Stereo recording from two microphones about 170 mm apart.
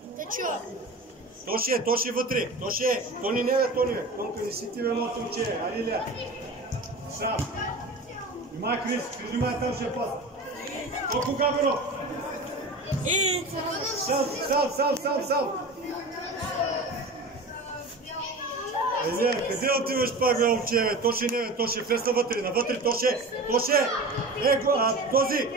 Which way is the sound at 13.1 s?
40° right (ahead or behind).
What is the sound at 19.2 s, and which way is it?
A man's voice, 60° right (ahead or behind).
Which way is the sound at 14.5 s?
65° right (ahead or behind).